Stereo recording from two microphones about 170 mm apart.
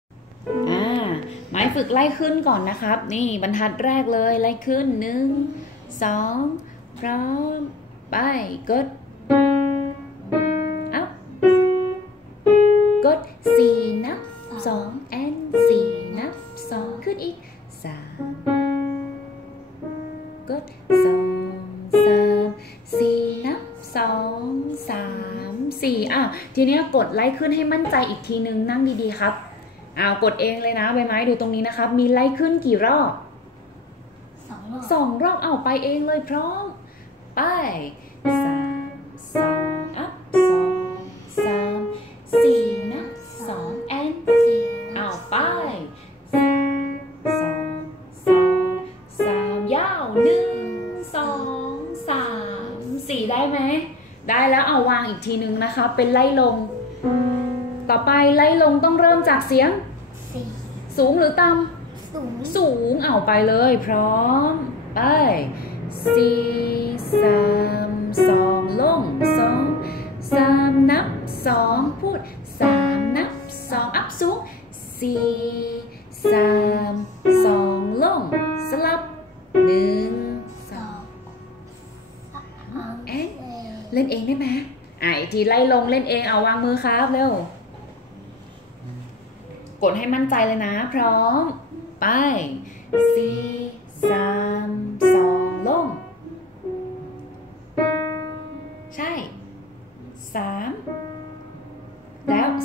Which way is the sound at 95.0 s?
50° left (ahead or behind).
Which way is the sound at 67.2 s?
65° left (ahead or behind).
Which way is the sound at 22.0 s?
70° left (ahead or behind).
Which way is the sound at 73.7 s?
60° left (ahead or behind).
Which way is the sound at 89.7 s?
50° left (ahead or behind).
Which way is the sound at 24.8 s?
65° left (ahead or behind).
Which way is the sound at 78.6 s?
65° left (ahead or behind).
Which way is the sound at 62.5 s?
60° left (ahead or behind).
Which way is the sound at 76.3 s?
65° left (ahead or behind).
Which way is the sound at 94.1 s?
50° left (ahead or behind).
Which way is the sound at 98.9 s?
55° left (ahead or behind).